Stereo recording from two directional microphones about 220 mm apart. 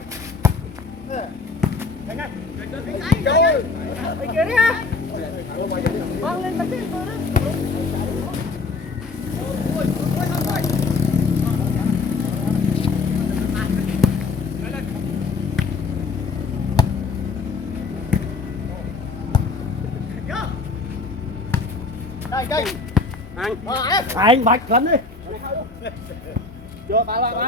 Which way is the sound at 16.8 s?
20° left (ahead or behind).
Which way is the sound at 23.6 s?
15° left (ahead or behind).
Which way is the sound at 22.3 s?
15° left (ahead or behind).